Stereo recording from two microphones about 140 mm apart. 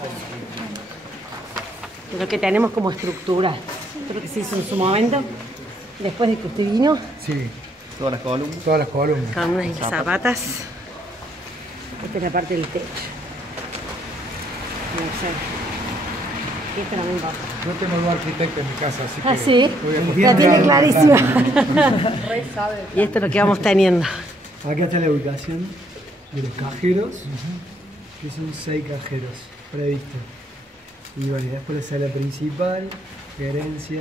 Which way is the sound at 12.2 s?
85° right.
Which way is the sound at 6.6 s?
30° right (ahead or behind).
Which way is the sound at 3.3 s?
40° right (ahead or behind).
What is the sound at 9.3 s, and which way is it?
Speech, centre (ahead or behind).